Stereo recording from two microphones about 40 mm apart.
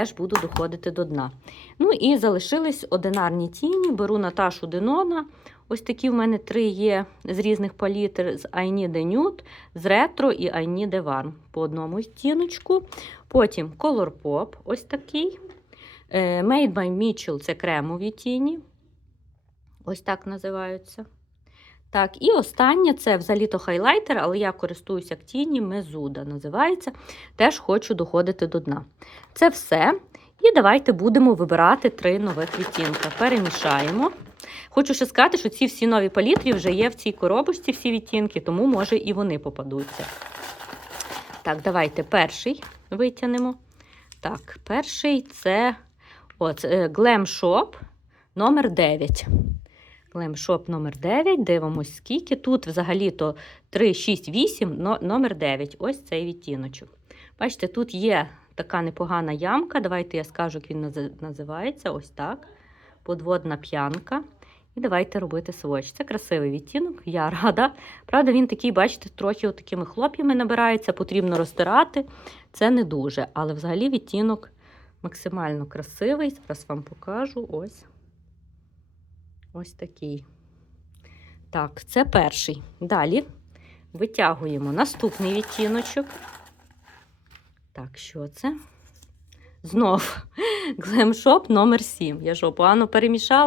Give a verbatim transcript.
теж буду доходити до дна. Ну і залишились одинарні тіні. Беру Наташу Денона. Ось такі в мене три є з різних палітр, з I Need a Nude, з Retro і I Need a Warm по одному відтіночку. Потім Colourpop, ось такий. Made by Mitchell, це кремові тіні. Ось так називаються. Так, і останнє, це взагалі-то хайлайтер, але я користуюся як тіні, Мезуда називається. Теж хочу доходити до дна. Це все. І давайте будемо вибирати три нових відтінка. Перемішаємо. Хочу ще сказати, що ці всі нові палітри вже є в цій коробочці, всі відтінки, тому, може, і вони попадуться. Так, давайте перший витягнемо. Так, перший це от, Glam Shop номер дев'ять. Glam Shop номер дев'ять, дивимось скільки. Тут взагалі-то три, шість, вісім, но номер дев'ять. Ось цей відтіночок. Бачите, тут є така непогана ямка. Давайте я скажу, як він називається. Ось так. Подводна п'янка. І давайте робити сводч. Це красивий відтінок, я рада. Правда, він такий, бачите, трохи от такими хлоп'ями набирається, потрібно розтирати. Це не дуже, але взагалі відтінок максимально красивий. Зараз вам покажу. Ось. Ось такий. Так, це перший. Далі витягуємо наступний відтіночок. Так, що це? Знов Glam Shop номер сім. Я що, погано перемішала?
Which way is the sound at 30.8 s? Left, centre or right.
Right.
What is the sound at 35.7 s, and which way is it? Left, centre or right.
A woman's voice, centre.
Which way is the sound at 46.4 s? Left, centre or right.
Centre.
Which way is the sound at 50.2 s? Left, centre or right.
Centre.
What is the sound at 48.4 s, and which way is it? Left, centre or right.
A woman's voice, centre.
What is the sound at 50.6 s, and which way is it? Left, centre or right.
Speech, left.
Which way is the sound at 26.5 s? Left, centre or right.
Centre.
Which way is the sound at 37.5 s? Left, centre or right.
Right.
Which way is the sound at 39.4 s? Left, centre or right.
Centre.